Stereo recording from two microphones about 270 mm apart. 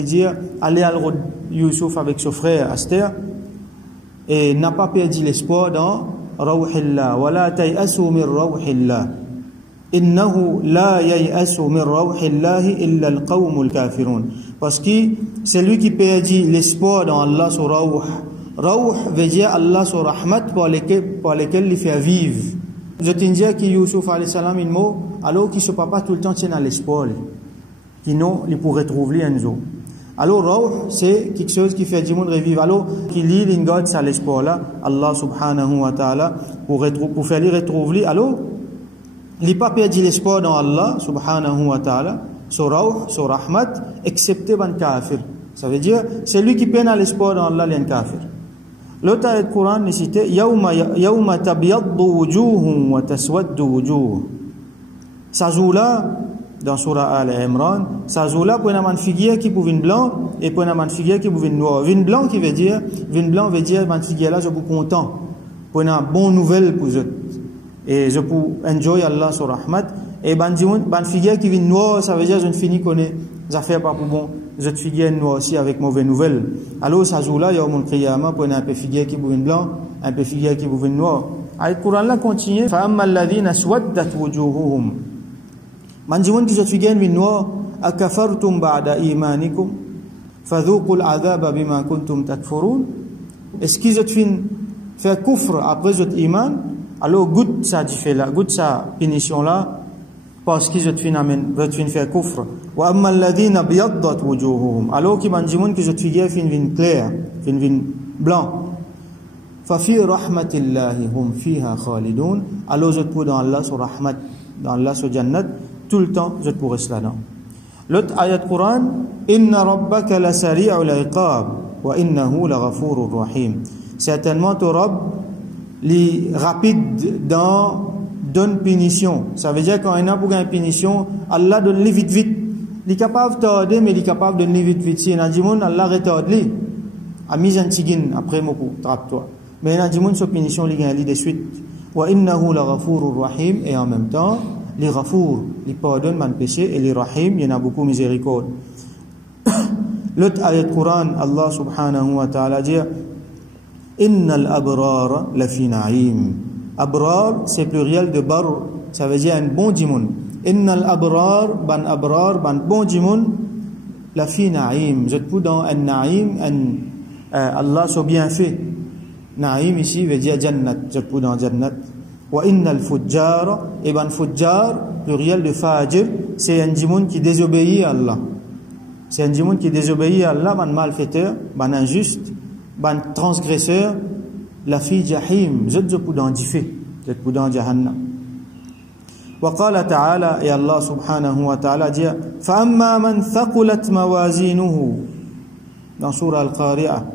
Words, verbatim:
dire aller à Youssouf avec son frère Aster et n'a pas perdu l'espoir dans Rawhillah. Wala tay'asu min Rawhillah. Innahu la yay'asu min Rawhillahi illa al-qawmul kafirun. Parce que c'est lui qui perdit l'espoir dans Allah sur Rawh. Rawh veut dire Allah sur Rahmat pour lesquels, pour lesquels il fait vivre. Je te dis que Youssouf alayhi salam il mot alors que ce papa tout le temps tient dans l'espoir qui non il pourrait trouver un jour. Alors Rawh c'est quelque chose qui fait du monde revivre. Alors qui lit l'ingot ça l'espoir là Allah subhanahu wa ta'ala pour pour faire lui retrouver. Alors il pas perdu l'espoir dans Allah subhanahu wa ta'ala sur Rawh sur Rahmat excepté ban kafir. Ça veut dire c'est lui qui peine l'espoir dans Allah les kafir. L'autre ayat du Coran est cité Yawma yawma tabyaddu wujuhun wa taswaddu wujuh. Ça joue là dans surah Al-Imran, ça joue là pour une figure qui pour vin blanc et pour une figure qui pour vin noir. Vin blanc qui veut dire vin blanc veut dire une figure là je suis content pour une bonne nouvelle pour eux et je peux enjoy Allah sur rahmat et ban ban figure qui vin noir ça veut dire je ne finis connaît ça fait pas pour bon je te figure noir aussi avec mauvaise nouvelle. Alors ça joue là yawmul qiyamah pour un peu figure qui pour vin blanc un peu figure qui pour vin noir. Ayat Coran là continue fa amma alladhina swaddat wujuhuhum manjiwon qui je figure vin noir akafartum ba'da imanikum fadhuqul adhaba bima kuntum takfurun. Est-ce qu'ils ont fait faire kufr après votre iman alors goûte ça fait là goûte ça punition là parce qu'ils ont fait amen votre fin faire kufr wa amma alladhina biyaddat wujuhuhum alors qui manjiwon qui je figure fin vin clair fin vin blanc fa fi rahmatillahi hum fiha khalidun alors je pour dans Allah sur rahmat dans Allah sur jannat tout le temps je pourrais cela dans l'autre ayat Coran inna rabbaka la sari'ul iqab wa innahu la ghafurur rahim. Certainement ton Rabb li rapide dans donne punition. Ça veut dire quand il y a pour une punition Allah donne li vite vite. Il est capable de tarder mais il est capable de donner vite vite. Si il y a des gens Allah retarde li a mis un tigin après mon coup trappe toi. Mais il y a des gens sur punition li gagne li de suite. Wa innahu la ghafurur rahim et en même temps les Ghafour, les pardonne man péché et les Rahim, il y en a beaucoup miséricorde. L'autre ayat Coran, Allah subhanahu wa ta'ala dit Innal abrar la fi na'im. Abrar, c'est pluriel de bar, ça veut dire un bon dimoun. Innal abrar, ban abrar, ban bon dimoun, la fi na'im. Je te pose dans un na'im, un euh, Allah soit bien fait. Na'im ici veut dire jannat, je te pose dans jannat. Wa innal fujjar et ban fujjar pluriel de fajir c'est un djimoun qui désobéit à Allah c'est un djimoun qui désobéit à Allah ban malfaiteur ban injuste ban transgresseur la fi jahim je te pour dans diffé je te pour dans jahannam. Wa qala ta'ala et Allah subhanahu wa ta'ala dit fa amma man thaqulat mawazinuhu dans surah al-Qari'ah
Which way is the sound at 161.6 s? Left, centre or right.
Centre.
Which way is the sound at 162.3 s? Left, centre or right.
Centre.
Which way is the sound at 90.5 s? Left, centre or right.
Centre.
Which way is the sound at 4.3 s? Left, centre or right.
Centre.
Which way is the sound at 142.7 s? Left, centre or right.
Right.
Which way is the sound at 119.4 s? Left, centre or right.
Right.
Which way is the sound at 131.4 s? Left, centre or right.
Centre.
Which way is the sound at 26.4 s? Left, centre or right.
Centre.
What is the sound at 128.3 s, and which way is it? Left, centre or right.
A man's voice, centre.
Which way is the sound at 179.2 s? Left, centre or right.
Centre.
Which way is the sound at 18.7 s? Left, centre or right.
Right.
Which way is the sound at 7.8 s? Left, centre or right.
Right.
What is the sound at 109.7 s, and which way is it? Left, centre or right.
A man's voice, centre.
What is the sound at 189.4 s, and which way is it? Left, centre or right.
A man's voice, centre.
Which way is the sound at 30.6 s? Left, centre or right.
Right.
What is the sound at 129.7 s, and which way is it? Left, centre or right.
A man's voice, right.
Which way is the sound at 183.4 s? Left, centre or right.
Centre.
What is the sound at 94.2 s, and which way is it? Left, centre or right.
A man's voice, centre.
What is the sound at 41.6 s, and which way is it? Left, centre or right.
A man's voice, centre.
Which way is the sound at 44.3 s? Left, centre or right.
Centre.